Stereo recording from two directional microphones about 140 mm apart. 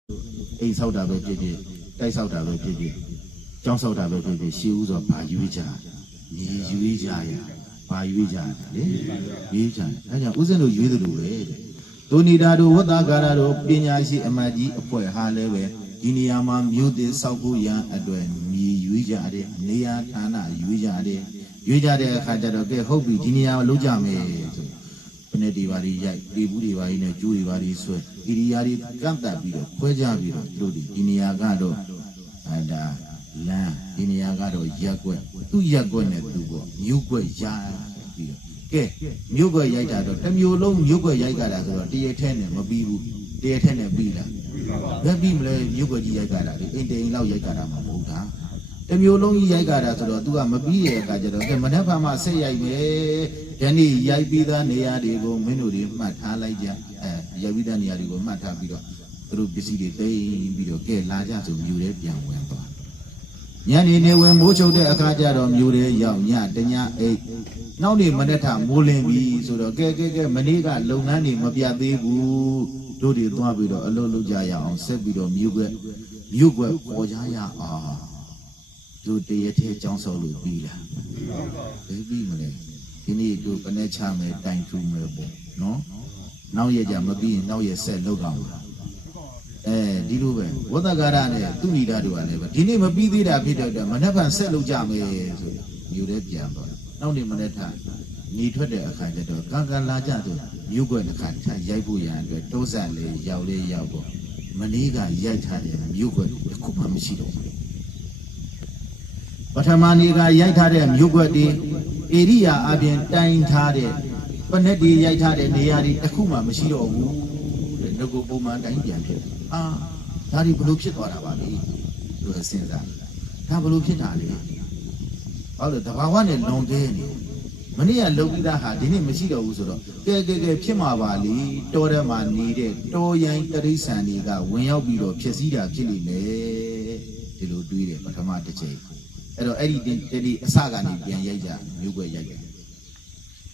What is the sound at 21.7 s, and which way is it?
A man's voice, 25° left (ahead or behind).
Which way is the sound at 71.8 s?
25° left (ahead or behind).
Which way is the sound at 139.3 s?
25° left (ahead or behind).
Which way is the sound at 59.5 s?
25° left (ahead or behind).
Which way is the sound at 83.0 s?
25° left (ahead or behind).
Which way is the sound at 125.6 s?
25° left (ahead or behind).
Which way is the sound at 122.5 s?
25° left (ahead or behind).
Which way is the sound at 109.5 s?
25° left (ahead or behind).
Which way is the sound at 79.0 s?
25° left (ahead or behind).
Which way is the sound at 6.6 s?
20° left (ahead or behind).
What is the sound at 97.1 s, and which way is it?
A man's voice, 25° left (ahead or behind).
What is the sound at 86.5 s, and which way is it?
Speech, 25° left (ahead or behind).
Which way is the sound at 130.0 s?
25° left (ahead or behind).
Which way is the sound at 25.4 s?
25° left (ahead or behind).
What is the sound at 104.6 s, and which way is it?
A man's voice, 25° left (ahead or behind).